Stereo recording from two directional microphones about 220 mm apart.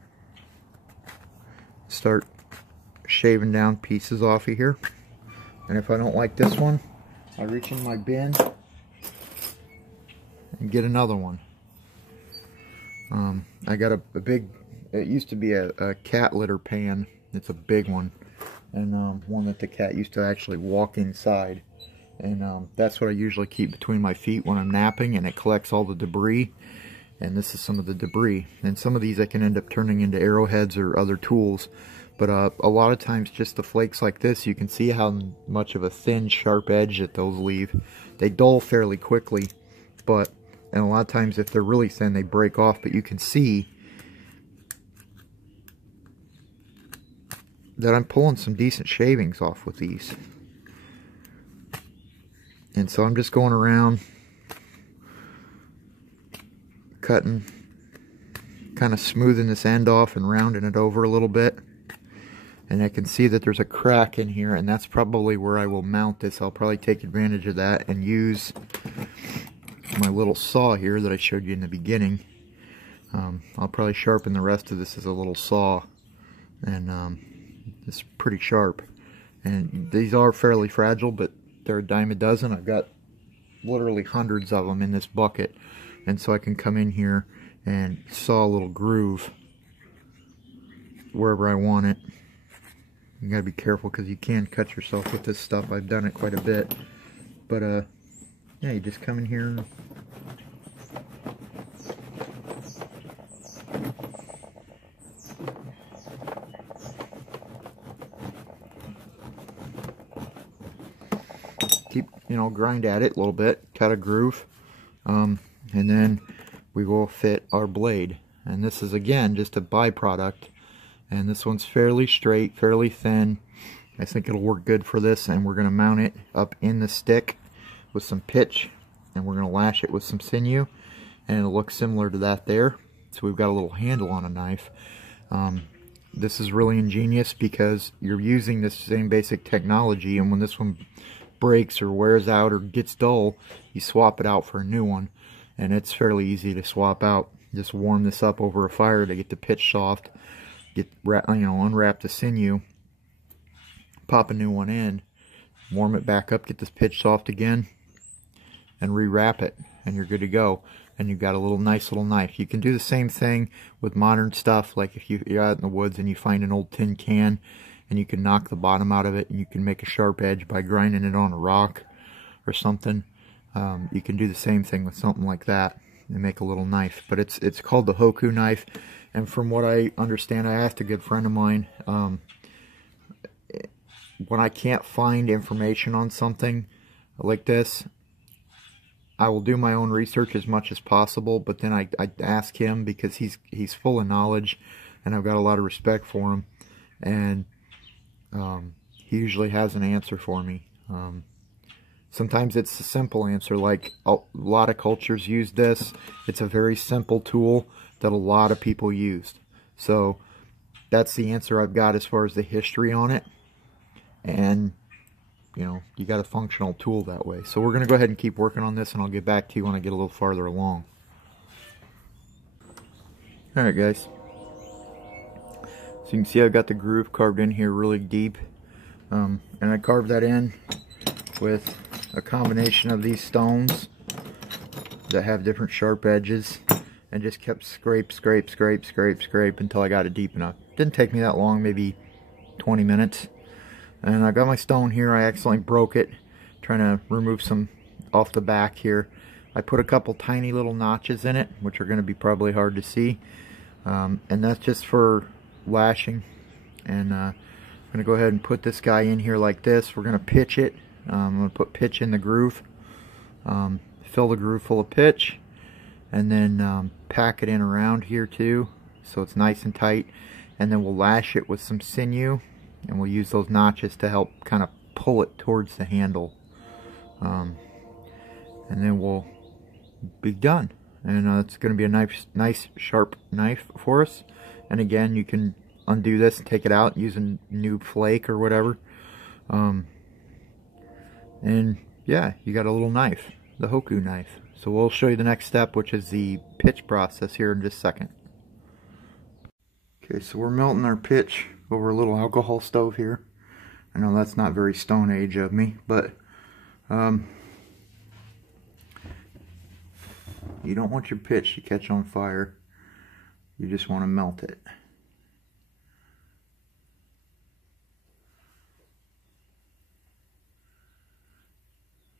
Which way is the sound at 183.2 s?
35° right (ahead or behind).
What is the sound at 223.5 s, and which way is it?
Speech, 30° right (ahead or behind).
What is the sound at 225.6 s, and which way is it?
Speech, 30° right (ahead or behind).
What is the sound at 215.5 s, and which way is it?
Speech, 25° right (ahead or behind).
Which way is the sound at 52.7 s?
45° right (ahead or behind).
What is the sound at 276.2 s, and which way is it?
Music, 35° right (ahead or behind).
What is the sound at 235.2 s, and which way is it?
Speech, 45° right (ahead or behind).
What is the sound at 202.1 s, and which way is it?
Speech, 35° right (ahead or behind).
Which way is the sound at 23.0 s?
45° right (ahead or behind).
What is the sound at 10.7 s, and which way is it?
Speech, 35° right (ahead or behind).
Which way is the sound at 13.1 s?
40° right (ahead or behind).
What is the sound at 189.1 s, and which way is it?
Speech, 35° right (ahead or behind).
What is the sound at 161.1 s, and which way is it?
Speech, 30° right (ahead or behind).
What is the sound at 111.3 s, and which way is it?
Clink, 50° right (ahead or behind).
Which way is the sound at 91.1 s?
40° right (ahead or behind).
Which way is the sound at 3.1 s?
45° right (ahead or behind).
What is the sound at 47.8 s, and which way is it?
Speech, 45° right (ahead or behind).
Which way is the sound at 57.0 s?
45° right (ahead or behind).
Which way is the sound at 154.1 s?
40° right (ahead or behind).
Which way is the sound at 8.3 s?
25° right (ahead or behind).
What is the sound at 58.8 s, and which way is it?
Speech, 45° right (ahead or behind).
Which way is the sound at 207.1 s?
30° right (ahead or behind).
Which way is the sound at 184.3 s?
35° right (ahead or behind).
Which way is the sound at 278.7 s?
35° right (ahead or behind).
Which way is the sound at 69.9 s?
40° right (ahead or behind).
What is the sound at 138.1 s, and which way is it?
Speech, 40° right (ahead or behind).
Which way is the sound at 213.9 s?
30° right (ahead or behind).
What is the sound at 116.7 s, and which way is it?
Speech, 35° right (ahead or behind).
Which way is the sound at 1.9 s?
45° right (ahead or behind).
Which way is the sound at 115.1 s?
35° right (ahead or behind).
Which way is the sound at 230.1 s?
45° right (ahead or behind).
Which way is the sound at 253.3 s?
40° right (ahead or behind).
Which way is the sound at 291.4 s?
35° right (ahead or behind).